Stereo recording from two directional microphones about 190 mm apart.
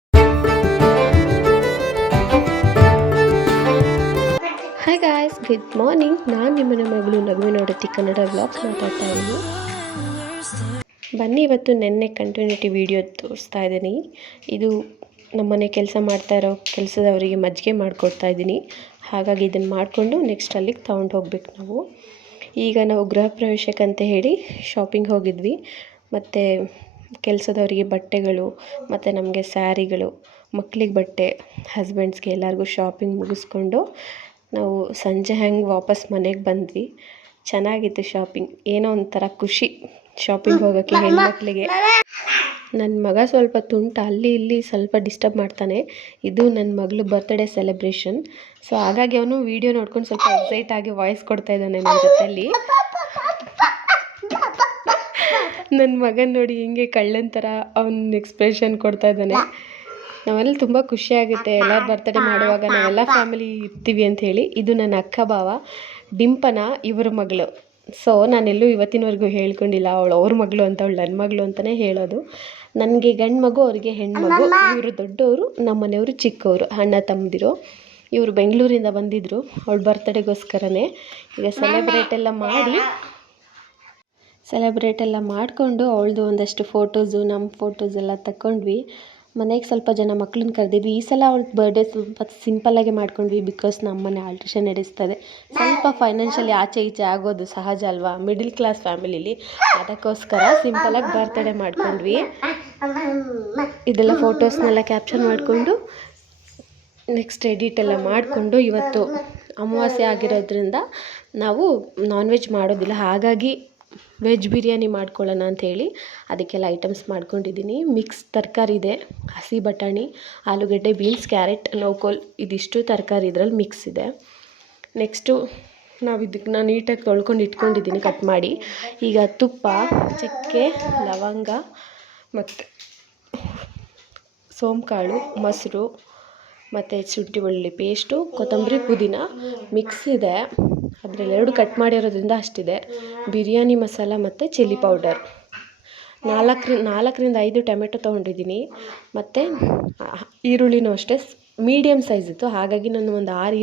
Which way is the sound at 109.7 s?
30° right (ahead or behind).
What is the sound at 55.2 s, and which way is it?
A woman's voice, 40° right (ahead or behind).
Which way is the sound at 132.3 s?
40° right (ahead or behind).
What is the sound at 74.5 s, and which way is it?
A child's voice, 10° right (ahead or behind).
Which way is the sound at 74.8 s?
25° right (ahead or behind).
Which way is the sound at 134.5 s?
35° right (ahead or behind).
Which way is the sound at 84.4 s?
30° right (ahead or behind).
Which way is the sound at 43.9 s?
35° right (ahead or behind).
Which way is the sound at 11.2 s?
35° right (ahead or behind).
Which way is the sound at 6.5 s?
Centre (ahead or behind).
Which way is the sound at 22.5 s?
35° right (ahead or behind).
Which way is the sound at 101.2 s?
35° right (ahead or behind).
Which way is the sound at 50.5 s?
30° right (ahead or behind).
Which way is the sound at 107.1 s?
35° right (ahead or behind).